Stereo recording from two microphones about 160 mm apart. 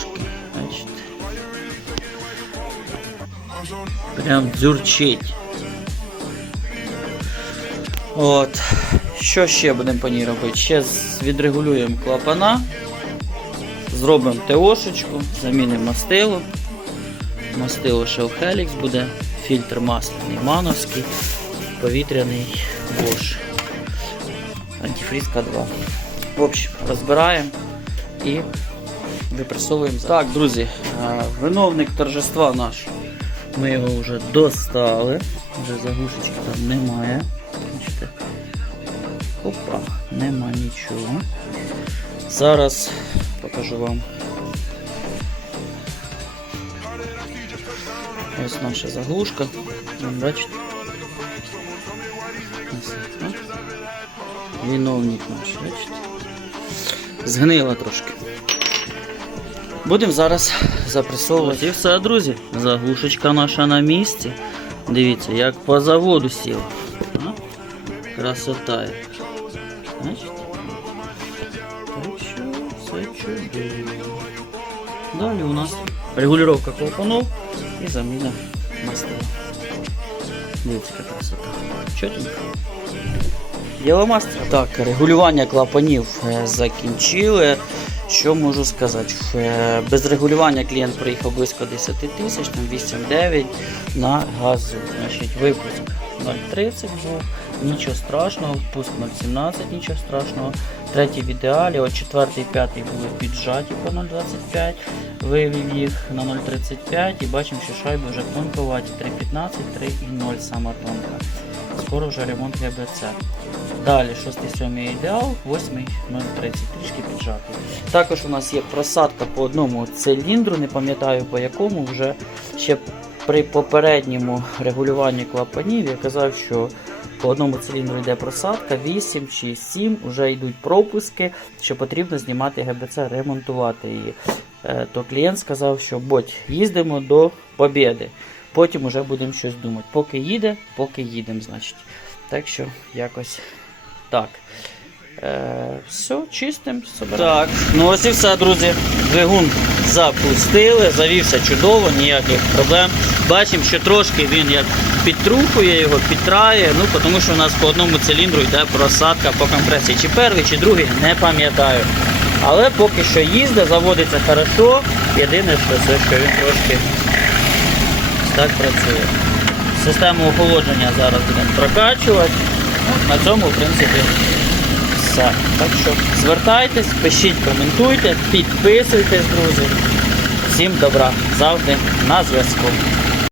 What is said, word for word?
Прям дзюрчить. От. Що ще будемо по ній робити? Ще відрегулюємо клапана. Зробимо ТОшечку, замінимо мастило. Мастило Shell Helix буде. Фільтр масляний мановський. Повітряний Bosch. Антифриз К два. В общем, розбираємо і випресовуємо. Так, друзі, виновник торжества наш. Ми його вже достали. Вже заглушечки там немає. Бачите? Опа, нема нічого. Зараз покажу вам. Ось наша заглушка. Бачите? Виновник наш, бачите? Згнила трошки. Будемо зараз запресовувати. І все, друзі. Заглушечка наша на місці. Дивіться, як по заводу сіла. Красота. Бачите? Так що все чудово. Далі у нас регулювання клапанов і заміна мастила. Дивіться, яка красота. Чотенько. Діло мастера. Так, регулювання клапанів закінчили. Що можу сказати? Без регулювання клієнт приїхав близько десять тисяч, там вісім дев'ять на газу. Значить, випуск нуль тридцять був, нічого страшного, впуск нуль сімнадцять, нічого страшного. Третій в ідеалі, от четвертий, п'ятий були піджаті по нуль двадцять п'ять, вивів їх на нуль тридцять п'ять і бачимо, що шайби вже тонковаті, три п'ятнадцять, три ноль сама тонка. Скоро вже ремонт ГБЦ. Далі шостий, сьомий ідеал, восьмий нуль тридцять, трішки піджатий. Також у нас є просадка по одному циліндру, не пам'ятаю по якому, вже ще при попередньому регулюванні клапанів я казав, що по одному циліндру йде просадка, вісім чи сім вже йдуть пропуски, що потрібно знімати ГБЦ, ремонтувати її. То клієнт сказав, що будь, їздимо до побєди, потім вже будемо щось думати. Поки їде, поки їдемо, значить. Так що якось так. Е, все, чистим, собираємо. Так, ну ось і все, друзі. Двигун запустили, завівся чудово, ніяких проблем. Бачимо, що трошки він як підтрухує його, підтрає, ну тому що у нас по одному циліндру йде просадка по компресії. Чи перший, чи другий, не пам'ятаю. Але поки що їздить, заводиться хорошо. Єдине, що це, що він трошки так працює. Систему охолодження зараз будемо прокачувати. Ну, на цьому, в принципі, все. Так що звертайтесь, пишіть, коментуйте, підписуйтесь, друзі. Всім добра, завжди на зв'язку.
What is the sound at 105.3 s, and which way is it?
Speech, 5° left (ahead or behind).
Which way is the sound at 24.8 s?
5° left (ahead or behind).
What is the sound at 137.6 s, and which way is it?
A man's voice, 10° left (ahead or behind).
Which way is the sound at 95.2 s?
Centre (ahead or behind).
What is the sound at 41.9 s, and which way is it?
Music, centre (ahead or behind).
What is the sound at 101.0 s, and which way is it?
Speech, 5° left (ahead or behind).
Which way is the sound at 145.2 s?
5° right (ahead or behind).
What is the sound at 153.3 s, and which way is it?
Speech, 5° left (ahead or behind).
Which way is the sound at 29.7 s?
Centre (ahead or behind).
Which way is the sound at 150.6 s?
15° left (ahead or behind).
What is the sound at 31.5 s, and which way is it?
Speech, 15° right (ahead or behind).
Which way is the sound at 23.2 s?
Centre (ahead or behind).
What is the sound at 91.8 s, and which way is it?
Speech, centre (ahead or behind).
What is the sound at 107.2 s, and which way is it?
Speech, centre (ahead or behind).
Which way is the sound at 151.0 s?
Centre (ahead or behind).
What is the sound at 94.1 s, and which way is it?
Speech, 20° left (ahead or behind).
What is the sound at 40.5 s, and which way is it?
Speech, centre (ahead or behind).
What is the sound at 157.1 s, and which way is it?
Speech, centre (ahead or behind).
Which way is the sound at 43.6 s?
Centre (ahead or behind).